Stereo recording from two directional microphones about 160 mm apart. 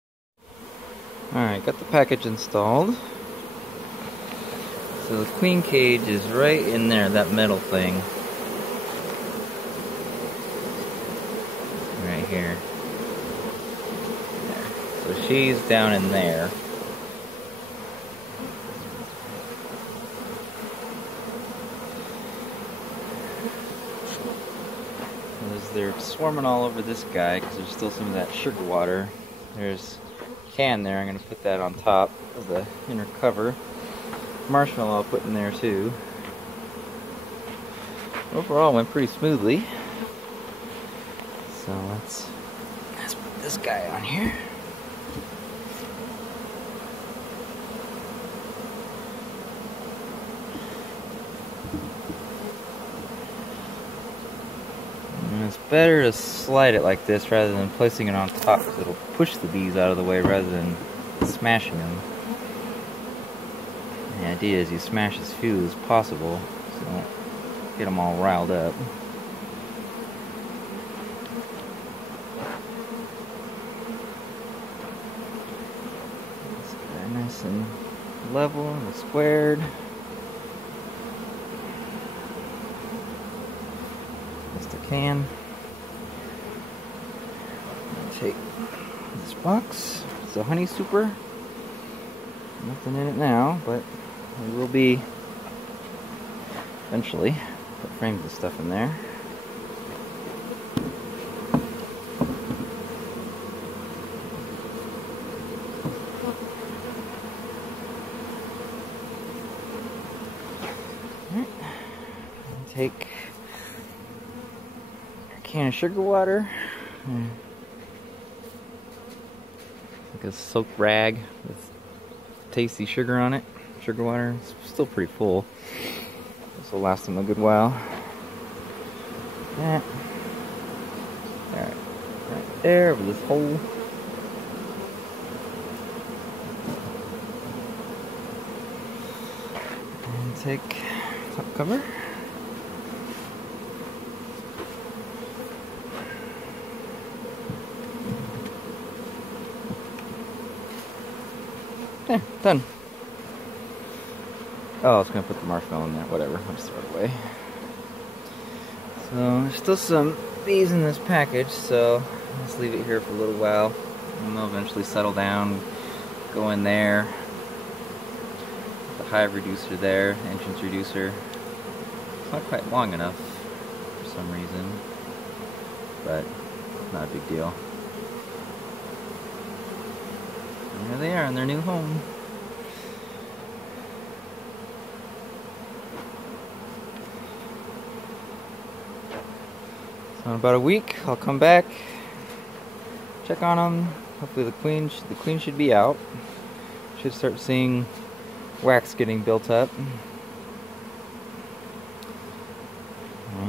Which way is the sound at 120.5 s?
5° right (ahead or behind).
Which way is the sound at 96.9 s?
10° left (ahead or behind).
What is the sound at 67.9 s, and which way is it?
Speech, centre (ahead or behind).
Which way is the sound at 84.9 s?
20° left (ahead or behind).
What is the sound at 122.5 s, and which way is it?
Speech, 5° right (ahead or behind).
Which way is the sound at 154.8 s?
10° left (ahead or behind).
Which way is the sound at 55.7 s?
5° left (ahead or behind).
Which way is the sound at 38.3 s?
Centre (ahead or behind).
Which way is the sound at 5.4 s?
10° right (ahead or behind).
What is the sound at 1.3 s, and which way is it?
Bee, centre (ahead or behind).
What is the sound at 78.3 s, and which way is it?
Bee, 10° right (ahead or behind).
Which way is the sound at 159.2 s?
5° right (ahead or behind).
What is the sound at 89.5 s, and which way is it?
Insect, 5° right (ahead or behind).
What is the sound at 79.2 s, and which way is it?
Speech, 15° left (ahead or behind).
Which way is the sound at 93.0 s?
10° left (ahead or behind).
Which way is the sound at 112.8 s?
10° left (ahead or behind).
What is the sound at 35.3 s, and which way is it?
Speech, 5° right (ahead or behind).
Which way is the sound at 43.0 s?
5° left (ahead or behind).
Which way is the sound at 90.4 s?
Centre (ahead or behind).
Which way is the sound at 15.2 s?
10° right (ahead or behind).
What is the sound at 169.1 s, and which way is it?
Speech, 5° right (ahead or behind).